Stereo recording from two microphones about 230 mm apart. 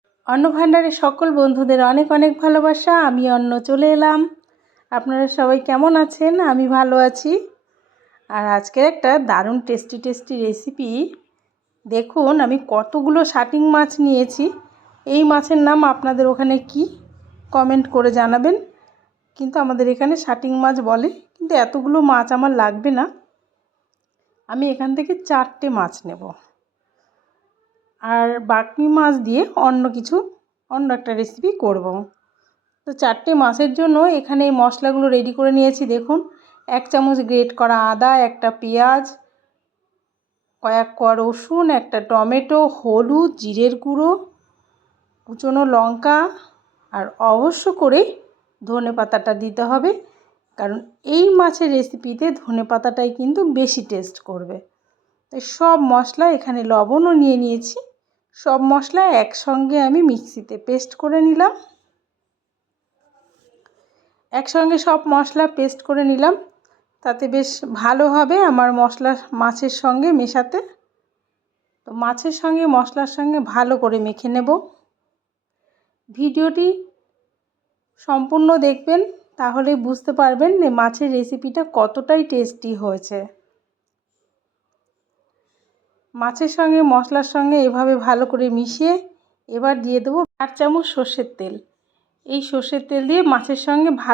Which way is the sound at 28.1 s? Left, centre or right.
Centre.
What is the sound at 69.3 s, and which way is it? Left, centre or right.
A woman's voice, centre.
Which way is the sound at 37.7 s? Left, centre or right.
Centre.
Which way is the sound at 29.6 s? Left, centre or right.
Centre.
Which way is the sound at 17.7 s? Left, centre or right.
Centre.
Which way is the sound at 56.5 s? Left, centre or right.
Centre.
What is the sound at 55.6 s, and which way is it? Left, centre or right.
Speech, centre.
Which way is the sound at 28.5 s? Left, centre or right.
Centre.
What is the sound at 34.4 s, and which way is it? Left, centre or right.
Speech, centre.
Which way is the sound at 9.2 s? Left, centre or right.
Centre.